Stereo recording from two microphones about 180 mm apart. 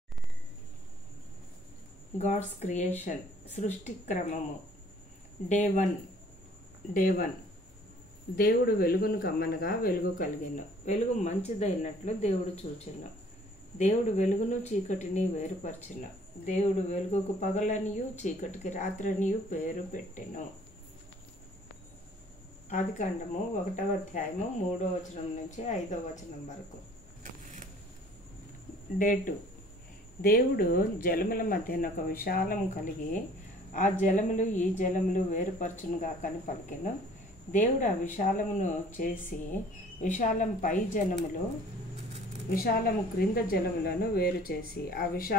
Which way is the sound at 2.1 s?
40° left (ahead or behind).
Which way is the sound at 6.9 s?
45° left (ahead or behind).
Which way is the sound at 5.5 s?
40° left (ahead or behind).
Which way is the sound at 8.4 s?
55° left (ahead or behind).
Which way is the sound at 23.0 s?
45° left (ahead or behind).